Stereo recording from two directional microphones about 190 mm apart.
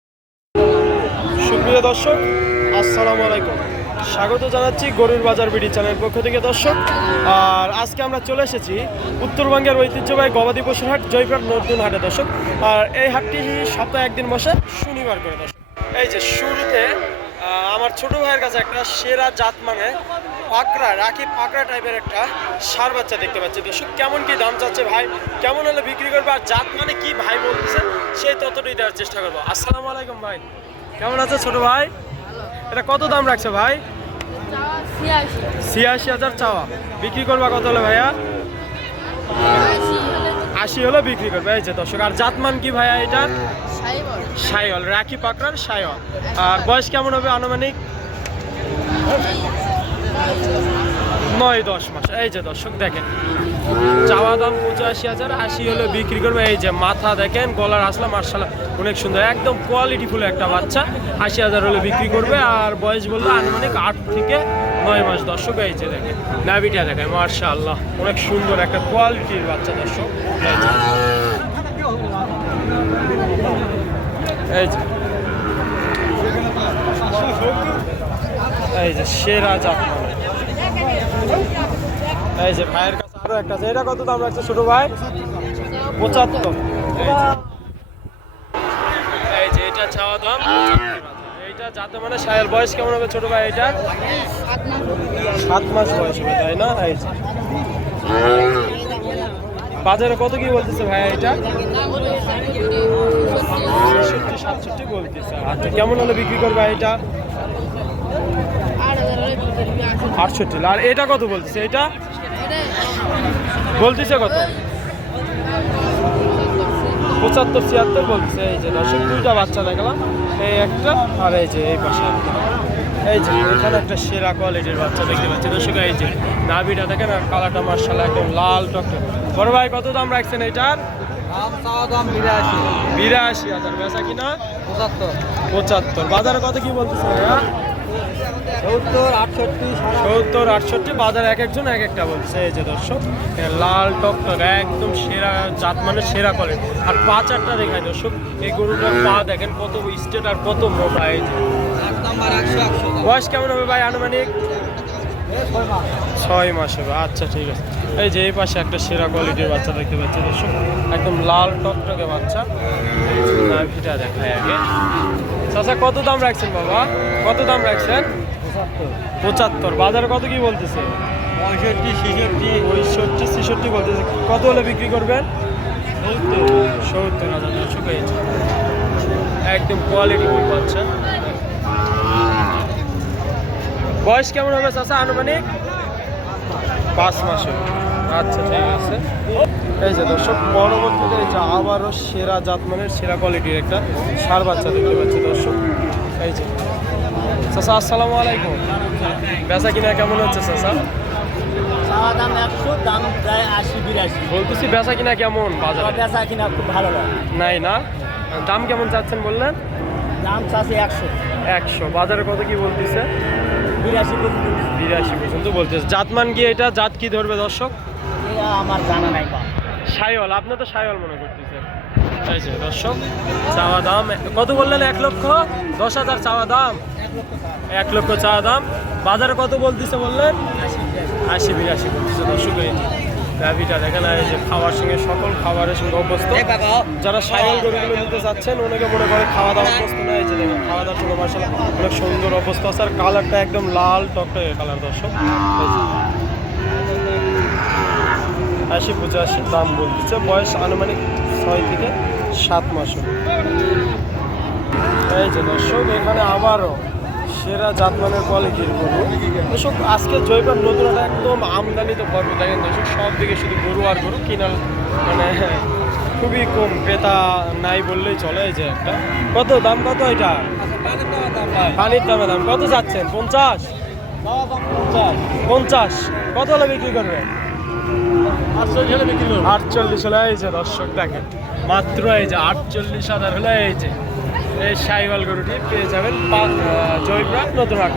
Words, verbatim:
সুপ্রিয় দর্শক, আসসালামু আলাইকুম। স্বাগত জানাচ্ছি গরুর বাজার বিডি চ্যানেলের পক্ষ থেকে দর্শক। আর আজকে আমরা চলে এসেছি উত্তরবঙ্গের ঐতিহ্যবাহী গবাদি পশুর হাট জয়পুরহাট নতুন হাটে দর্শক। আর এই হাটটি সপ্তাহে একদিন বসে শনিবার করে দর্শক। এই যে শুরুতে আমার ছোট ভাইয়ের কাছে একটা সেরা জাত মানে পাকড়া রাখি পাকড়া টাইপের একটা ষাঁড় বাচ্চা দেখতে পাচ্ছি দর্শক। কেমন কি দাম চাচ্ছে ভাই, কেমন হলে বিক্রি করবো, আর জাত মানে কি ভাই বলতেছে সেই ততটাই দেওয়ার চেষ্টা করবো। আসসালামু আলাইকুম ভাই, কেমন আছে ছোট ভাই? এটা কত দাম রাখছে ভাই? ছিয়াশি হাজার চাওয়া, বিক্রি করবা কত হলে ভাইয়া? আশি হলে বিক্রি করবে। এই যে দর্শক, আর জাতমান কি ভাইয়া এটা? শাইওয়াল, রাখি পাকড়ার শাইওয়াল। আর বয়স কেমন হবে আনুমানিক? নয় দশ মাস। এই যে দর্শক দেখেন, চাওয়া দাম পঁচাশি হাজার, আশি হলে বিক্রি করবে। এই যে মাথা দেখেন, গলার আসলা মার্শাল্লাহ অনেক সুন্দর, একদম কোয়ালিটি ফুল একটা বাচ্চা, আশি হাজার হলে বিক্রি করবে। আর বয়স বললো আনুমানিক আট থেকে নয় মাস দর্শক। এই যে দেখেন নাভিটা দেখেন মার্শাল্লাহ অনেক সুন্দর একটা কোয়ালিটির বাচ্চা দর্শক। এই যে এই যে সেরা জাত, এই যে ভাইয়ের কাছে আরো একটা আছে। এটা কত দাম রাখছে ছোট ভাই? পঁচাত্তর। এই যে এটা চাওয়া দাম, এইটা যাতে মানে শাইওয়াল। বয়স কেমন হবে ছোট ভাই? এটা সাত মাস বয়স হবে তাই না? এই যে বাজারে কত কি বলতেছে ভাই? এটা ছেষট্টি সাতষট্টি বলতেছে। আচ্ছা, কেমন হলে বিক্রি করবে এটা? আটষট্টি। আর এটা কত বলতেছে? এটা বলতেছে কত? পঁচাত্তর ছিয়াত্তর বলতেছে। এই যে দর্শক দুইটা বাচ্চা দেখলাম, এই একটা আর এই যে এই পাশে একটা। এই যে এখানে একটা সেরা কোয়ালিটির বাচ্চা দেখতে পাচ্ছি দর্শক। এই যে নাভিটা দেখেন আর কালারটা মার্শাল্লাহ একদম লাল টকটক। বড় ভাই কত দাম রাখছেন এইটার? বিরাশি বিরাশি হাজার। বেচা কিনা পঁচাত্তর পঁচাত্তর। বাজারে কত কি বলতেছে ভাইয়া? সত্তর আটষট্টি সত্তর আটষট্টি। বাজারে এক একজন এক একটা বলছে। এই যে দর্শক লাল টকটক একদম সেরা জাত মানে সেরা কোয়ালিটি। আর পা চারটা দেখায় দর্শক, এই গরুটার পা দেখেন কত স্ট্রেট আর কত মোটা। এই যে বয়স কেমন হবে ভাই আনুমানিক? ছয় মাস হবে। আচ্ছা ঠিক আছে। এই যে এই পাশে একটা সেরা কোয়ালিটির বাচ্চা দেখতে পাচ্ছি দর্শক, একদম লাল টকটকে বাচ্চা। নাভিটা দেখায় আগে। চাচা কত দাম রাখছেন বাবা? কত দাম রাখছেন? পঁচাত্তর। বাজারে কত কি বলতেছে? পঁয়ষট্টি ছেষট্টি পঁয়ষট্টি ছেষট্টি বলতেছে। কত হলে বিক্রি করবেন? সত্তর হাজার দর্শক। একদম কোয়ালিটি ফুল বাচ্চা। বয়স কেমন হবে চাচা আনুমানিক? পাঁচ মাস হবে। আচ্ছা ঠিক আছে। এই যে দর্শক পরবর্তীতে এই যে আবারও সেরা জাত মানের সেরা কোয়ালিটির একটা ষাঁড় বাচ্চা দেখতে পাচ্ছি দর্শক। এই যে চাচা আসসালামু আলাইকুম, বেচা কিনা কেমন হচ্ছে চাচা? বলতেছি বেচা কিনা কেমন বাজারে? বেচা কিনা খুব ভালো নাই না? দাম কেমন চাচ্ছেন বললেন? দাম চাচ্ছে একশো একশো। বাজারে কত কি বলতেছে? বিরাশি বিরাশি পর্যন্ত বলতেছে। জাতমান কি এটা? জাত কি ধরবে দর্শক? আমার জানা নাই। শাইওয়াল, আপনি তো শাইওয়াল মনে করতেছেন। এই যে দর্শক চাওয়া দাম কত বললেন? এক লক্ষ দশ হাজার চাওয়া দাম, এক লক্ষ চাওয়া দাম। বাজারে কত বলতেছে বললেন? আশি বিরাশি বলতেছে দর্শক। এই যে গাভিটা দেখেন, এই যে খাওয়ার সঙ্গে সকল খাবারের সঙ্গে অভ্যস্ত। যারা শাইওয়াল গরুগুলো নিতে চাচ্ছেন অনেকে মনে করে খাওয়া দাওয়া অভ্যস্ত না। এই যে দেখেন খাওয়া দাওয়ার সঙ্গে মার্শাল্লাহ অনেক সুন্দর অভ্যস্ত আছে। আর কালারটা একদম লাল টকটকে কালার দর্শক। আশি পঁচাশি দাম বলতেছে। বয়স আনুমানিক ছয় থেকে সাত মাস হবে। এই যে দর্শক এখানে আবারও সেরা জাতমানের কোয়ালিটির গরু দর্শক। আজকে জয়পুরহাট নতুন হাটে একদম আমদানিতে ভরপুর দেখেন দর্শক। সব দিকে শুধু গরু আর গরু, কিনার মানে খুবই কম, ক্রেতা নাই বললেই চলে। এই যে একটা কত দাম? কত এটা? পানির দামে দাম কত যাচ্ছেন? পঞ্চাশ পঞ্চাশ। কত হলে বিক্রি করবেন? আটচল্লিশ হলে। এই যে দর্শক দেখেন মাত্র এই যে আটচল্লিশ হাজার হলে এই যে এই শাইওয়াল গরুটি পেয়ে যাবেন জয়পুরহাট নতুন হাট।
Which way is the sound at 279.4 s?
20° left (ahead or behind).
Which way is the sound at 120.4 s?
5° left (ahead or behind).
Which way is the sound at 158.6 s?
Centre (ahead or behind).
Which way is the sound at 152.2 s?
55° left (ahead or behind).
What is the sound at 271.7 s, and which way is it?
Speech, 10° left (ahead or behind).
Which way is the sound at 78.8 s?
10° left (ahead or behind).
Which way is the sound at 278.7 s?
35° left (ahead or behind).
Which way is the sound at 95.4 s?
15° left (ahead or behind).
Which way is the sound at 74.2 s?
10° left (ahead or behind).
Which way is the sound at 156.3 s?
15° left (ahead or behind).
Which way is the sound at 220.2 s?
45° right (ahead or behind).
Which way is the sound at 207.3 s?
15° left (ahead or behind).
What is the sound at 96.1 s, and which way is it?
Speech, 10° left (ahead or behind).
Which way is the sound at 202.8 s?
25° left (ahead or behind).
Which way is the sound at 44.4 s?
5° left (ahead or behind).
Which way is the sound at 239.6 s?
55° left (ahead or behind).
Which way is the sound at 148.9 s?
5° left (ahead or behind).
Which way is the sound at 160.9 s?
10° left (ahead or behind).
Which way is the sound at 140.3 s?
Centre (ahead or behind).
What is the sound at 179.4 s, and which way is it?
Speech, 10° left (ahead or behind).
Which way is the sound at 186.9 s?
10° left (ahead or behind).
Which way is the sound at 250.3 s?
10° left (ahead or behind).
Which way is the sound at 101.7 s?
30° right (ahead or behind).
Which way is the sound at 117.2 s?
5° left (ahead or behind).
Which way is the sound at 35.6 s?
10° left (ahead or behind).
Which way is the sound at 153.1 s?
15° left (ahead or behind).